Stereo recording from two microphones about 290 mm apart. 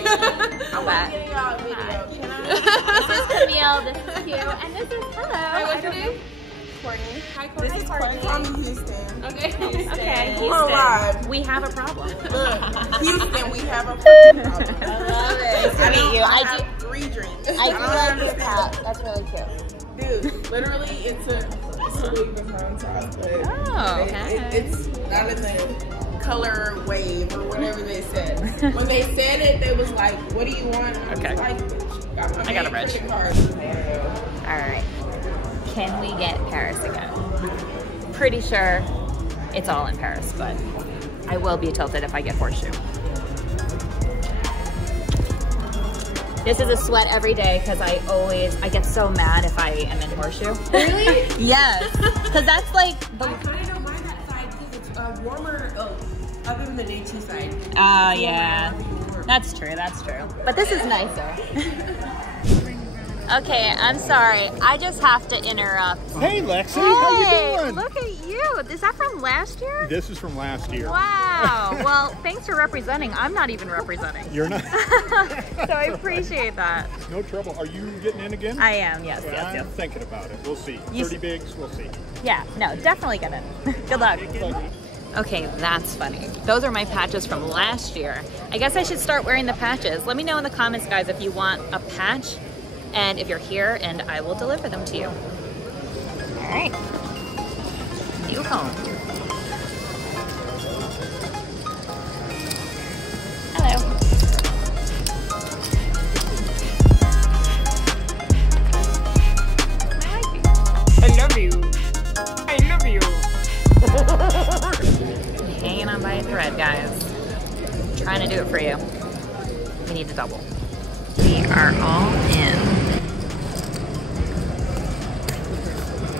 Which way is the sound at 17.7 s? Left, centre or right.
Centre.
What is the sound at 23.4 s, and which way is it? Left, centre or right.
Speech, centre.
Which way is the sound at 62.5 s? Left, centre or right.
Centre.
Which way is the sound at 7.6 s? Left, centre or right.
Left.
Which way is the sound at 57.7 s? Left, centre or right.
Right.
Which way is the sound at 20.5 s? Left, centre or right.
Centre.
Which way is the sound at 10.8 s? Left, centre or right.
Centre.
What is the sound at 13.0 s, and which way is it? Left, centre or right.
Speech, centre.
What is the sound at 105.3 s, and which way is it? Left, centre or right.
Music, centre.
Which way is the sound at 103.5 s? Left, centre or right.
Centre.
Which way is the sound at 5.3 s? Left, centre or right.
Centre.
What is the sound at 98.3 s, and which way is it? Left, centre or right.
Music, centre.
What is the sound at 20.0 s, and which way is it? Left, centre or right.
Music, centre.